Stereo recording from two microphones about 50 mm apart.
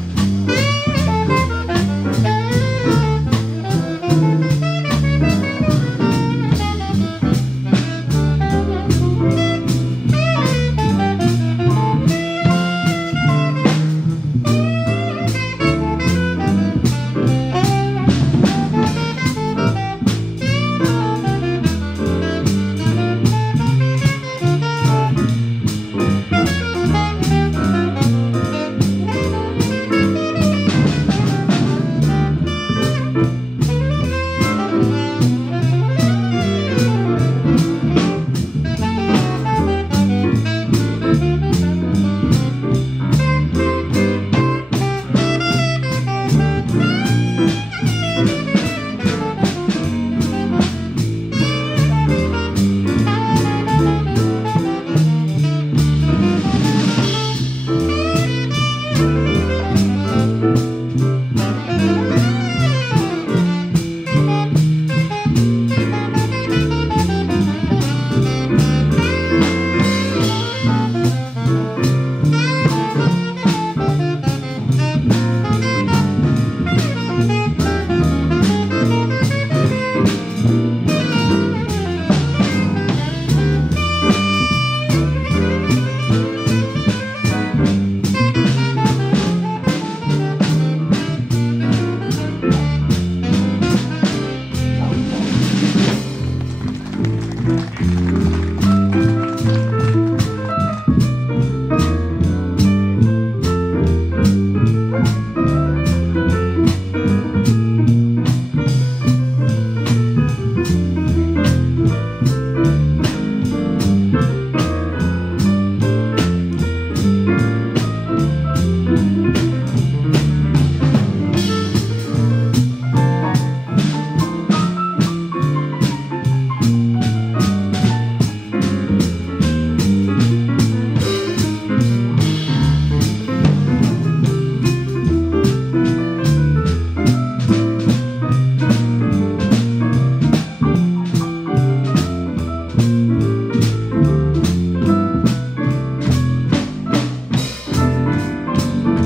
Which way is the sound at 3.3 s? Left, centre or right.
Left.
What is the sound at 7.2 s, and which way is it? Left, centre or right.
Music, left.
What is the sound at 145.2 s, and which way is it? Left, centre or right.
Music, left.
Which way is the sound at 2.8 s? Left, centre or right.
Centre.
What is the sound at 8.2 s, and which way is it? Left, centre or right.
Music, centre.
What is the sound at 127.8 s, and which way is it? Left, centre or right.
Music, left.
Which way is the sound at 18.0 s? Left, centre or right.
Left.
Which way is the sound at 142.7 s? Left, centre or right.
Centre.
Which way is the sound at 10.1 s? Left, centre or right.
Centre.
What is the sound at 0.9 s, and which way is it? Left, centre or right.
Music, centre.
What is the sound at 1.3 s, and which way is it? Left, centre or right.
Music, centre.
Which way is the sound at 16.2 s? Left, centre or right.
Centre.